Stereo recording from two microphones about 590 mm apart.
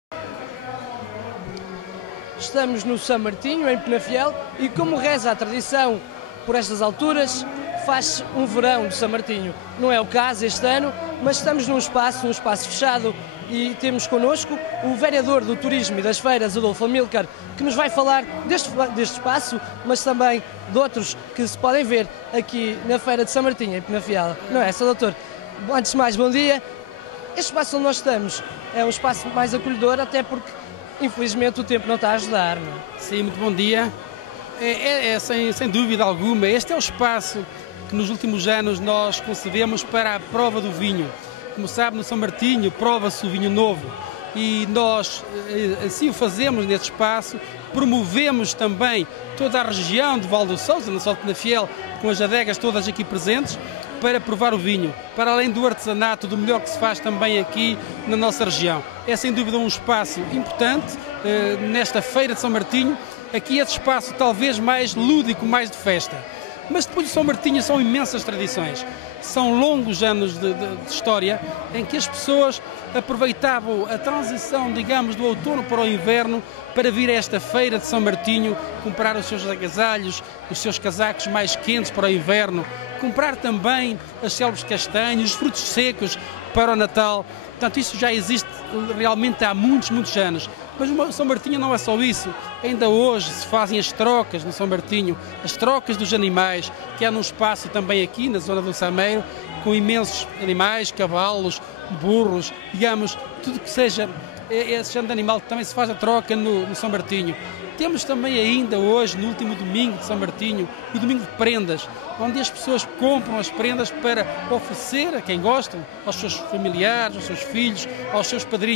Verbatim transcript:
Estamos no São Martinho, em Penafiel, e como reza a tradição, por estas alturas, faz-se um verão de São Martinho. Não é o caso este ano, mas estamos num espaço, num espaço fechado, e temos connosco o vereador do Turismo e das Feiras, Adolfo Amílcar, que nos vai falar deste, deste espaço, mas também de outros que se podem ver aqui na Feira de São Martinho, em Penafiel. Não é essa, doutor? Antes de mais, bom dia. Este espaço onde nós estamos é um espaço mais acolhedor, até porque, infelizmente, o tempo não está a ajudar, não é? Sim, muito bom dia. É, é, é sem, sem dúvida alguma, este é o espaço que nos últimos anos nós concebemos para a prova do vinho. Como sabe, no São Martinho prova-se o vinho novo e nós assim o fazemos neste espaço. Promovemos também toda a região de Val do Sousa, não só de Penafiel, com as adegas todas aqui presentes, para provar o vinho, para além do artesanato, do melhor que se faz também aqui na nossa região. É sem dúvida um espaço importante eh, nesta Feira de São Martinho. Aqui é esse espaço talvez mais lúdico, mais de festa. Mas depois de São Martinho são imensas tradições. São longos anos de, de, de história em que as pessoas aproveitavam a transição, digamos, do outono para o inverno para vir a esta Feira de São Martinho, comprar os seus agasalhos, os seus casacos mais quentes para o inverno, comprar também as célebres castanhas, os frutos secos para o Natal. Portanto, isso já existe realmente há muitos, muitos anos. Mas o São Martinho não é só isso. Ainda hoje se fazem as trocas no São Martinho, as trocas dos animais, que é num espaço também aqui na zona do Sameiro, com imensos animais, cavalos, burros, digamos, tudo que seja esse género de animal, também se faz a troca no, no São Martinho. Temos também ainda hoje, no último domingo de São Martinho, o domingo de prendas, onde as pessoas compram as prendas para oferecer a quem gostam, aos seus familiares, aos seus filhos, aos seus padrinhos.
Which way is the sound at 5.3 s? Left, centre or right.
Left.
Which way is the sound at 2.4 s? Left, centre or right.
Left.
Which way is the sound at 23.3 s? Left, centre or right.
Left.